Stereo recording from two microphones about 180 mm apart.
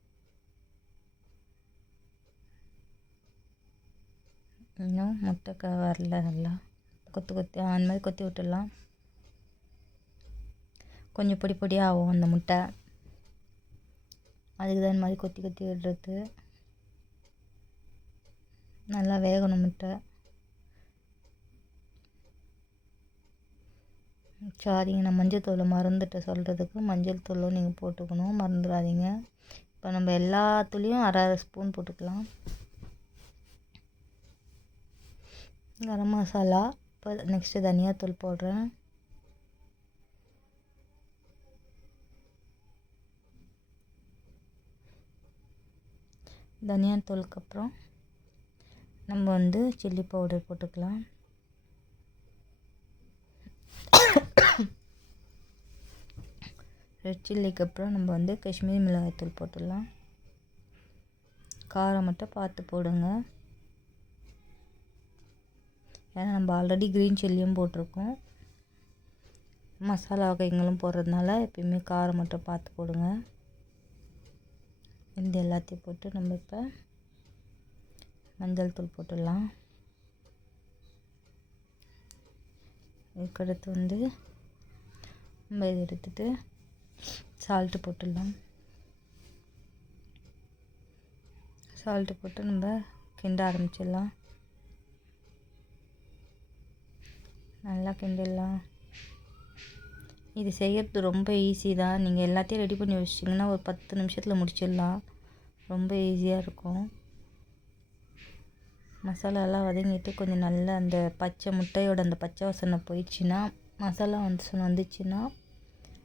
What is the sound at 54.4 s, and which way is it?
Cough, 25° left (ahead or behind).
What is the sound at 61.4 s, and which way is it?
A woman's voice, 15° left (ahead or behind).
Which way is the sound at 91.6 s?
10° left (ahead or behind).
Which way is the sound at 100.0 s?
10° left (ahead or behind).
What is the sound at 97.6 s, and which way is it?
A woman's voice, 10° left (ahead or behind).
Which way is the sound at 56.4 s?
15° left (ahead or behind).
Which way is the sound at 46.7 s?
15° left (ahead or behind).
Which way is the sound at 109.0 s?
10° left (ahead or behind).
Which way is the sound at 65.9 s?
15° left (ahead or behind).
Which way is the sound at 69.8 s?
10° left (ahead or behind).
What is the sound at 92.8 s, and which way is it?
Speech, 10° left (ahead or behind).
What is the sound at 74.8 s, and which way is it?
Speech, 15° left (ahead or behind).